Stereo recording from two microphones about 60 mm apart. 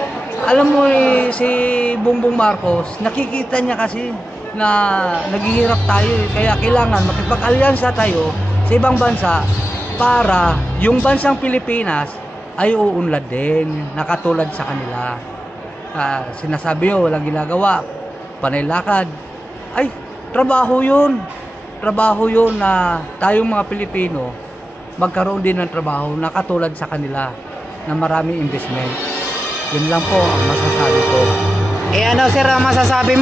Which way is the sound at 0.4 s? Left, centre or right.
Centre.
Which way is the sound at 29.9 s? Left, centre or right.
Left.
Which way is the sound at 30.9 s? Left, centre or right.
Centre.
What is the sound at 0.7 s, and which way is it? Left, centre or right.
A man's voice, centre.